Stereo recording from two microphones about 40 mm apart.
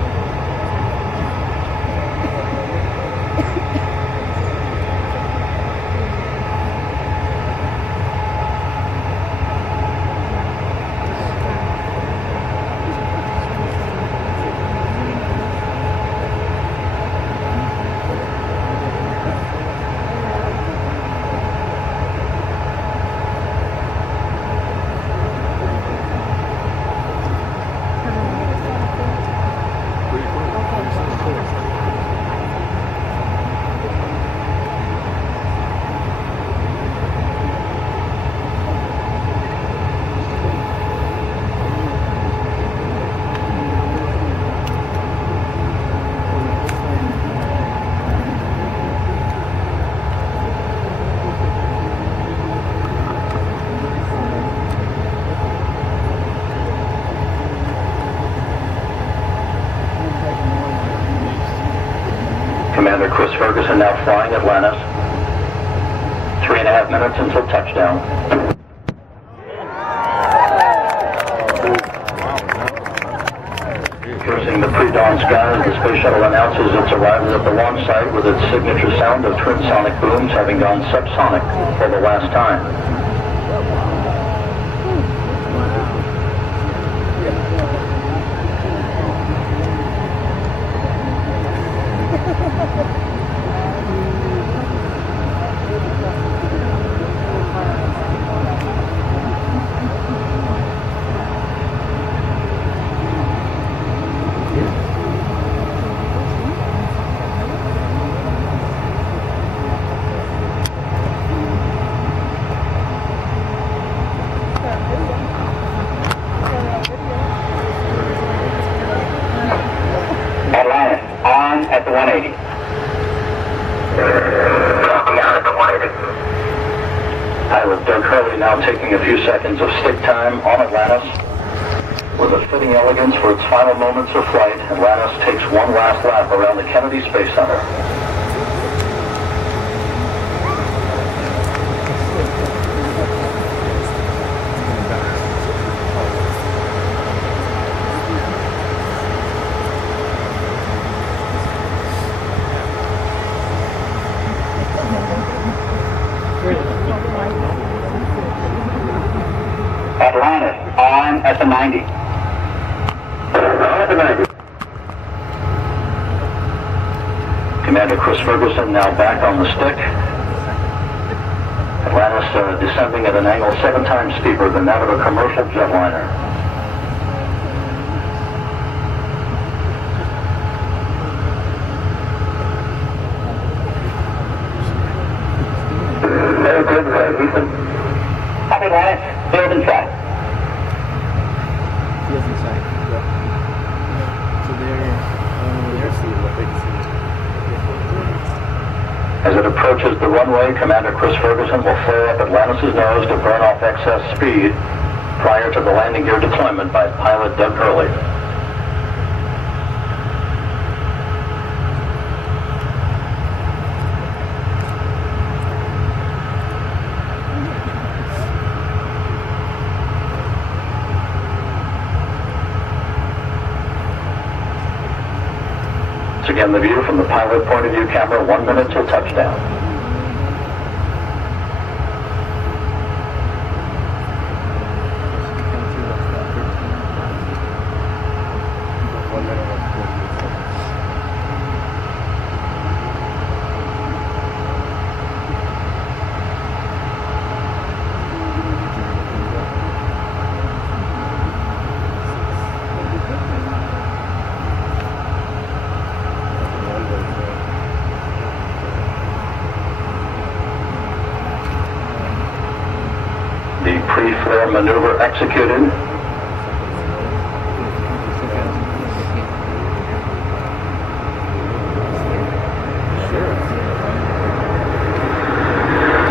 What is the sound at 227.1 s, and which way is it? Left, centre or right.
A man's voice, centre.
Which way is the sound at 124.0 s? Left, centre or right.
Centre.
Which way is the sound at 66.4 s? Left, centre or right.
Centre.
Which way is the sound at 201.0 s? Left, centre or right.
Centre.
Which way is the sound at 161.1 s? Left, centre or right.
Centre.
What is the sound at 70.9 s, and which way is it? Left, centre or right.
Crowd, right.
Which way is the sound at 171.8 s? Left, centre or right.
Centre.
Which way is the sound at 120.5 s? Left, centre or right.
Centre.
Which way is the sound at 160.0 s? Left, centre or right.
Right.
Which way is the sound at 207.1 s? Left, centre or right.
Centre.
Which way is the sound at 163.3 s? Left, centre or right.
Right.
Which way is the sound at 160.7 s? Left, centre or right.
Centre.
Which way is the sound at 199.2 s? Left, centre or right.
Centre.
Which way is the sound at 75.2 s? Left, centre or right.
Centre.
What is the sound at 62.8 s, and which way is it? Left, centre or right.
Radio, centre.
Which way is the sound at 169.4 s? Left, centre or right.
Centre.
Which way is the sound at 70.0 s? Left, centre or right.
Right.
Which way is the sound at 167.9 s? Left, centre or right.
Right.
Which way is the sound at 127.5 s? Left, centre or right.
Centre.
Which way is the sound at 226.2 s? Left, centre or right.
Centre.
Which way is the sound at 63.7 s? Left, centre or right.
Centre.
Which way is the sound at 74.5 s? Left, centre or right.
Right.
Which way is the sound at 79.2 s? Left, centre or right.
Centre.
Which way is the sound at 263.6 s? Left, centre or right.
Centre.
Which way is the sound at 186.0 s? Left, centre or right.
Right.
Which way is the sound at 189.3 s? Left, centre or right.
Centre.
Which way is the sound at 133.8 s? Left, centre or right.
Right.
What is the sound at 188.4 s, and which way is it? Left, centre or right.
Vehicle, right.